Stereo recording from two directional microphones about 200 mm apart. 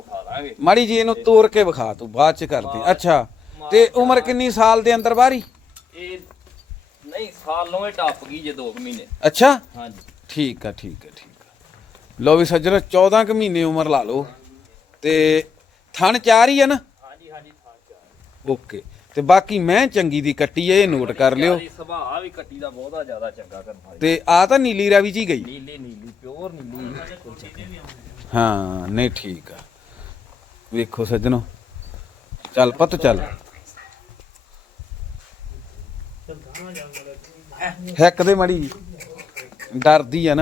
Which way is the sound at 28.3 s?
10° right (ahead or behind).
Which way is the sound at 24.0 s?
Centre (ahead or behind).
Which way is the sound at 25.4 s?
15° left (ahead or behind).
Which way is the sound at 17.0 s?
15° right (ahead or behind).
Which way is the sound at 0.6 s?
Centre (ahead or behind).